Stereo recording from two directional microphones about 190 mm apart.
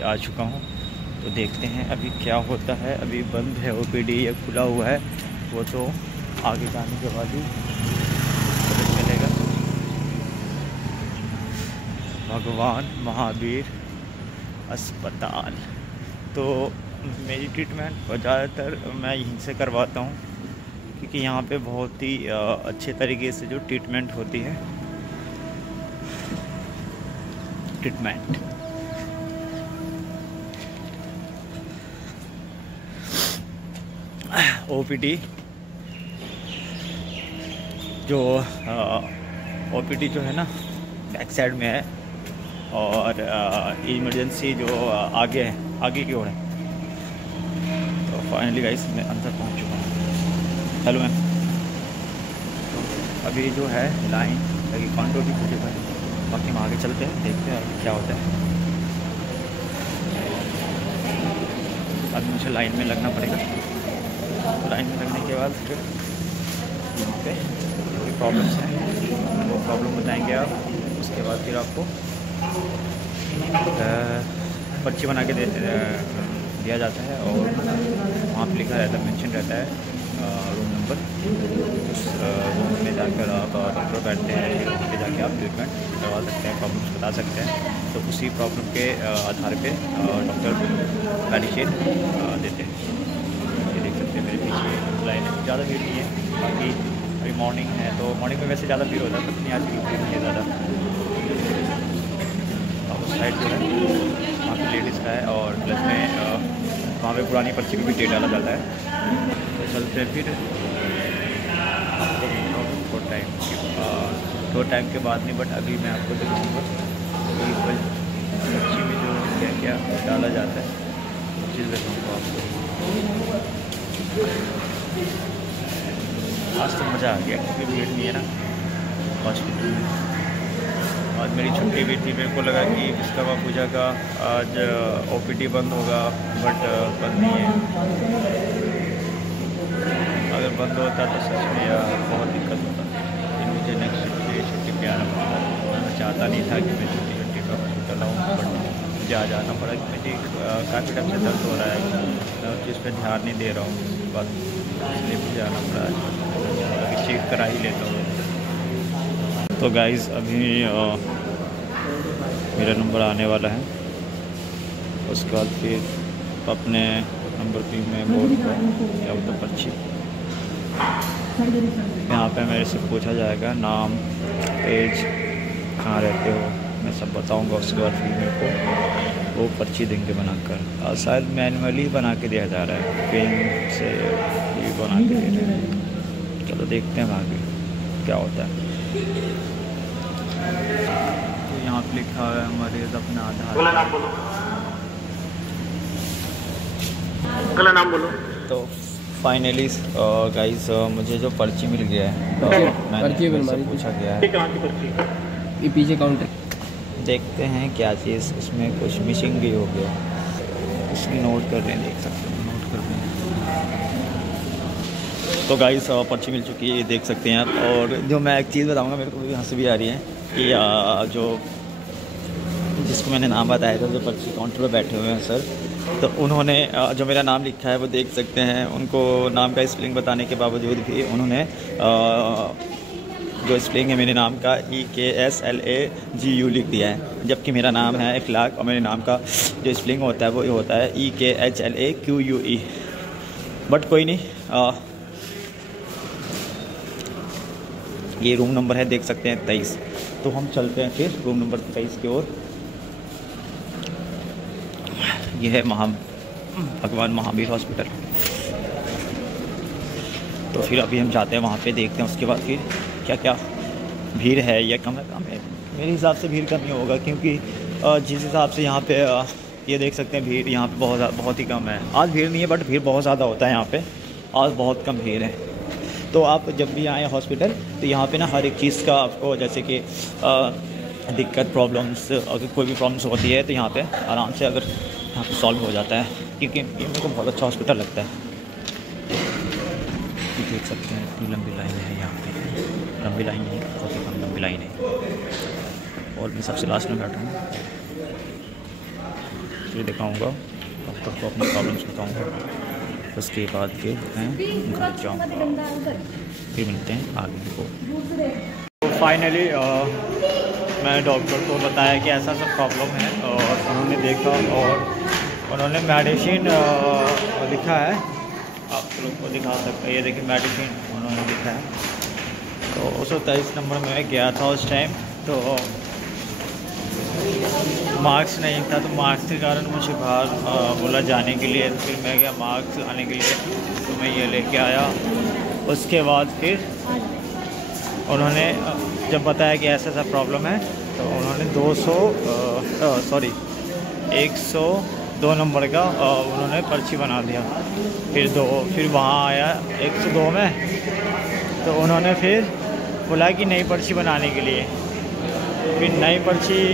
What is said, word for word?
आ चुका हूँ, तो देखते हैं अभी क्या होता है। अभी बंद है ओपीडी या खुला हुआ है वो तो आगे जाने के बाद ही पता चलेगा। भगवान महावीर अस्पताल, तो मेरी ट्रीटमेंट ज़्यादातर मैं यहीं से करवाता हूँ क्योंकि यहाँ पे बहुत ही अच्छे तरीके से जो ट्रीटमेंट होती है ट्रीटमेंट ओपीडी जो ओपीडी जो है ना बैक साइड में है और इमरजेंसी जो आगे है, आगे की ओर है। तो फाइनली गाइस मैं अंदर पहुंच चुका हूँ। हेलो मैम, तो अभी जो है लाइन लगी कॉन्डो की पूरी पर, बाकी हम आगे चलते हैं, देखते हैं अभी क्या होता है। अब मुझे लाइन में लगना पड़ेगा, लाइन में लगने के बाद फिर यहाँ पे जो प्रॉब्लम्स हैं वो प्रॉब्लम बताएंगे आप, उसके बाद फिर आपको पर्ची बना के दे दिया जाता है और वहाँ पर लिखा रहता है, मेंशन रहता है रूम नंबर। उस रूम में जाकर आप डॉक्टर बैठते हैं, फिर वहाँ पे जाके आप ट्रीटमेंट करवा सकते हैं, प्रॉब्लम्स बता सकते हैं। तो उसी प्रॉब्लम के आधार पे डॉक्टर मेडिसिन देते हैं। ये देख सकते हैं मेरे पीछे लाइन है, ज़्यादा भीड़ नहीं है। बाकी अभी मॉर्निंग है तो मॉर्निंग में वैसे ज़्यादा भीड़ होता है, पता नहीं आज की भीड़ नहीं है ज़्यादा। और उस साइड जो है वहाँ पर लेडीज़ का है और प्लस में वहाँ पे पुरानी पर्ची भी डेट डाला जाता है। तो चलते फिर आपको दो टाइम के दो टाइम के बाद नहीं, बट अभी मैं आपको दिखाऊँगा कि पर्ची में जो क्या क्या डाला जाता है चीज़ दिखाऊँगा आपको। आज तो मज़ा आ गया क्योंकि भीड़ नहीं है ना हॉस्पिटल में। आज मेरी छुट्टी भी थी, मेरे को लगा कि विश्वकर्मा पूजा का आज ओपीडी बंद होगा, बट बंद नहीं है। अगर बंद होता तो सच में यार बहुत दिक्कत होता, लेकिन मुझे नेक्स्ट छुट्टी छुट्टी पे आना पड़ा। मैं चाहता नहीं था कि मैं छुट्टी छुट्टी पर हॉस्पिटल आऊँ, बट मुझे आ जाना पड़ा कि मुझे काफ़ी टाइम से दर्द हो रहा है, मैं उस चीज़ पर ध्यान नहीं दे रहा हूँ, बस इसलिए मुझे आना पड़ा। अभी चेक करा ही लेता हूँ। तो गाइज़ अभी आ, मेरा नंबर आने वाला है, उसके बाद फिर अपने नंबर पे मैं बोलूँगा क्या होता पर्ची। यहाँ पे मेरे से पूछा जाएगा नाम, एज, कहाँ रहते हो, मैं सब बताऊँगा। उसके बाद फिर मेरे को वो पर्ची देंगे बनाकर। शायद मैनुअली बना के दिया जा रहा है, पेन से भी बना के दे रहे हैं। चलो देखते हैं आगे क्या होता है। तो यहाँ पे लिखा है हमारे अपना आधार। अगला नाम बोलो। तो फाइनली गाइस मुझे जो पर्ची मिल गया है, तो पर्ची पूछा गया है ये पीछे काउंटर, देखते हैं क्या चीज़ इसमें कुछ मिसिंग भी हो गया। इसकी नोट कर रहे हैं, देख सकते हैं, नोट कर रहे हैं। तो गाइस पर्ची मिल चुकी है, ये देख सकते हैं आप। और जो मैं एक चीज़ बताऊंगा, मेरे को भी हंसी भी आ रही है कि आ, जो जिसको मैंने नाम बताया था, जो पर्ची काउंटर पर बैठे हुए हैं सर, तो उन्होंने जो मेरा नाम लिखा है वो देख सकते हैं। उनको नाम का स्पेलिंग बताने के बावजूद भी उन्होंने जो स्पेलिंग है मेरे नाम का ई के S L A ji you लिख दिया है, जबकि मेरा नाम है इखलाक और मेरे नाम का जो स्पेलिंग होता है वो होता है ई के H L A Q U E. But कोई नहीं, आ, ये रूम नंबर है, देख सकते हैं तेईस। तो हम चलते हैं फिर रूम नंबर तेईस की ओर। यह है महा भगवान महावीर हॉस्पिटल। तो फिर अभी हम जाते हैं वहाँ पे, देखते हैं उसके बाद फिर क्या क्या भीड़ है या कम है। कम है मेरे हिसाब से भीड़ कम ही होगा, क्योंकि जिस हिसाब से यहाँ पे ये देख सकते हैं भीड़ यहाँ पे बहुत बहुत ही कम है। आज भीड़ नहीं है, बट भीड़ बहुत ज़्यादा होता है यहाँ पे, आज बहुत कम भीड़ है। तो आप जब भी आएँ हॉस्पिटल, तो यहाँ पे ना हर एक चीज़ का आपको, जैसे कि दिक्कत, प्रॉब्लम्स, अगर कोई भी प्रॉब्लम्स होती है तो यहाँ पे आराम से अगर यहाँ पे सॉल्व हो जाता है, क्योंकि ये मेरे को बहुत अच्छा हॉस्पिटल लगता है। ये देख सकते हैं इतनी लंबी लाइन है यहाँ पे, लंबी लाइन है, बहुत ही कम लंबी लाइन है। और मैं सबसे लास्ट में बैठा हूँ, ये दिखाऊँगा डॉक्टर को, अपनी प्रॉब्लम्स बताऊँगा, उसके बाद फिर मैं घर जाऊँगा। फिर मिलते हैं आगे को। तो फाइनली मैं डॉक्टर को बताया कि ऐसा सब प्रॉब्लम है, और उन्होंने देखा और उन्होंने मेडिसिन लिखा है, आप लोग को दिखा सकते हैं। ये देखिए मेडिसिन उन्होंने लिखा है। तो सौ तेईस नंबर में मैं गया था उस टाइम, तो मार्क्स नहीं था, तो मार्क्स के कारण मुझे बाहर बोला जाने के लिए। फिर मैं गया मार्क्स लाने के लिए, तो मैं ये लेके आया। उसके बाद फिर उन्होंने जब बताया कि ऐसा ऐसा प्रॉब्लम है, तो उन्होंने दो सौ सॉरी एक सौ दो नंबर का आ, उन्होंने पर्ची बना दिया। फिर दो फिर वहाँ आया एक सौ दो में, तो उन्होंने फिर बोला कि नई पर्ची बनाने के लिए। फिर नई पर्ची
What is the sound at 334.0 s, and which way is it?
Speech, 5° left (ahead or behind).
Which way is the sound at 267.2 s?
10° right (ahead or behind).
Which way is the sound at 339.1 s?
10° left (ahead or behind).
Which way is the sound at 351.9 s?
15° left (ahead or behind).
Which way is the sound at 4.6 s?
Centre (ahead or behind).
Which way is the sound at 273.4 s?
5° left (ahead or behind).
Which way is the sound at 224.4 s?
20° left (ahead or behind).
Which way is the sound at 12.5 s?
Centre (ahead or behind).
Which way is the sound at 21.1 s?
Centre (ahead or behind).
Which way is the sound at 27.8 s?
Centre (ahead or behind).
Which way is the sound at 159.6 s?
Centre (ahead or behind).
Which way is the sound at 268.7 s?
Centre (ahead or behind).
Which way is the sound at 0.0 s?
Centre (ahead or behind).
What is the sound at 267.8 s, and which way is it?
A man's voice, 10° left (ahead or behind).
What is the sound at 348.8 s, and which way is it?
Speech, 5° left (ahead or behind).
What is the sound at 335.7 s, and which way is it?
Speech, 5° right (ahead or behind).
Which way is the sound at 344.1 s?
Centre (ahead or behind).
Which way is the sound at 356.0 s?
10° left (ahead or behind).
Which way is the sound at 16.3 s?
Centre (ahead or behind).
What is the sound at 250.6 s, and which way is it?
Speech, 20° left (ahead or behind).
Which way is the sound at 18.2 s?
Centre (ahead or behind).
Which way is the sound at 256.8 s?
5° left (ahead or behind).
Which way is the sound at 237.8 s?
5° left (ahead or behind).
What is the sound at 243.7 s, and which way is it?
Speech, centre (ahead or behind).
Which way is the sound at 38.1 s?
5° left (ahead or behind).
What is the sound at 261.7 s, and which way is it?
Speech, 5° left (ahead or behind).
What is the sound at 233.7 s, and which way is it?
A man's voice, 5° left (ahead or behind).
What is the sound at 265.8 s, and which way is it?
Speech, 15° right (ahead or behind).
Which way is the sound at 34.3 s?
10° left (ahead or behind).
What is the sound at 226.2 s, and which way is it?
A man's voice, 5° left (ahead or behind).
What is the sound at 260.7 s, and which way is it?
Speech, 5° left (ahead or behind).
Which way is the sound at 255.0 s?
5° left (ahead or behind).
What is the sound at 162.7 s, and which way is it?
Speech, centre (ahead or behind).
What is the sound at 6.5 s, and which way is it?
Speech, 10° left (ahead or behind).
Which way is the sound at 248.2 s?
Centre (ahead or behind).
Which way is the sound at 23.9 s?
Centre (ahead or behind).